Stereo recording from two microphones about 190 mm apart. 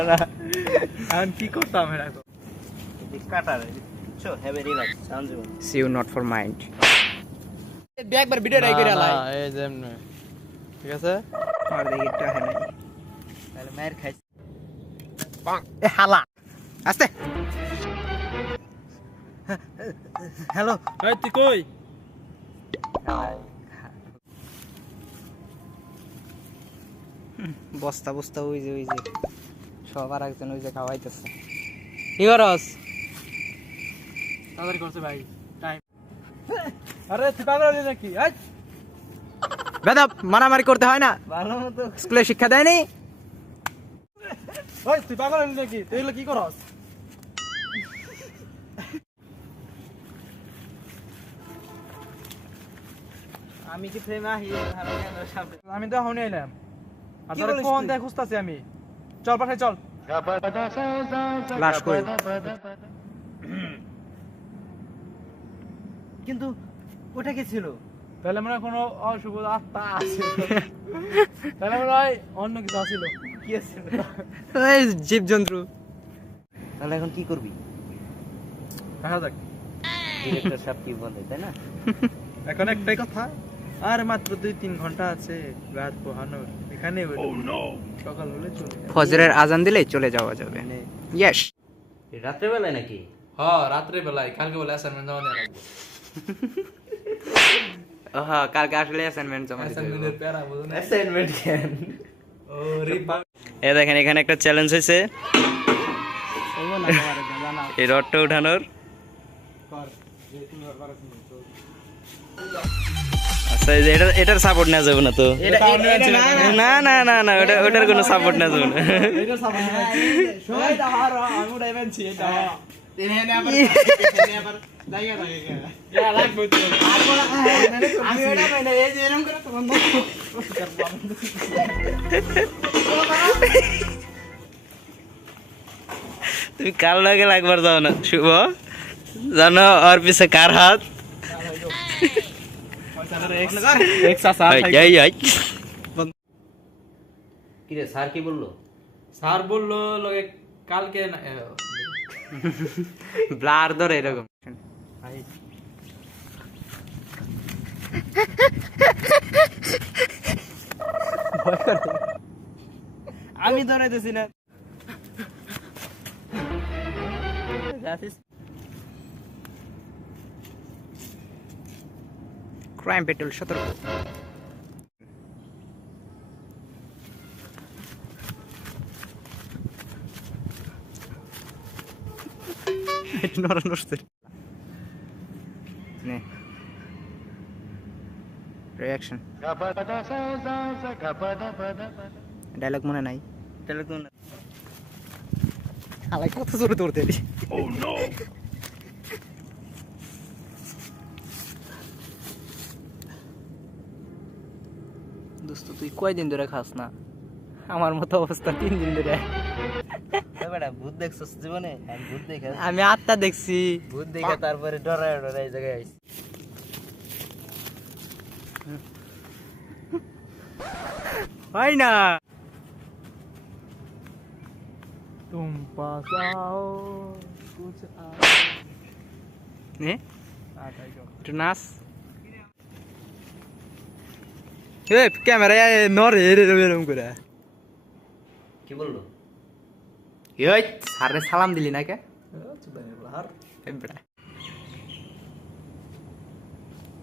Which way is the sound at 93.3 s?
30° right (ahead or behind).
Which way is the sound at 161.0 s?
10° left (ahead or behind).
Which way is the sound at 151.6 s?
Centre (ahead or behind).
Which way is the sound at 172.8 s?
Centre (ahead or behind).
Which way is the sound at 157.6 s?
Centre (ahead or behind).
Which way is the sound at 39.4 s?
Centre (ahead or behind).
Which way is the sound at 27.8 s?
Centre (ahead or behind).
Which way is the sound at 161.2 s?
Centre (ahead or behind).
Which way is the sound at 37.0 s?
15° right (ahead or behind).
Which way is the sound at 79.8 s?
Centre (ahead or behind).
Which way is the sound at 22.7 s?
Centre (ahead or behind).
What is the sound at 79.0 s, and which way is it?
Speech, 15° left (ahead or behind).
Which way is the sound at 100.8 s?
10° left (ahead or behind).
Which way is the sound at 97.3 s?
Centre (ahead or behind).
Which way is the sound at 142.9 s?
45° right (ahead or behind).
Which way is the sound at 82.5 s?
5° left (ahead or behind).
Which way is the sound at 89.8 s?
Centre (ahead or behind).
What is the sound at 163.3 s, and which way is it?
A man's voice, 50° right (ahead or behind).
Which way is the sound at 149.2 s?
25° right (ahead or behind).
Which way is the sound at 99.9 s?
25° right (ahead or behind).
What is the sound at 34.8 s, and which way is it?
Speech, 15° right (ahead or behind).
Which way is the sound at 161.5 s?
15° left (ahead or behind).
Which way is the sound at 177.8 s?
5° left (ahead or behind).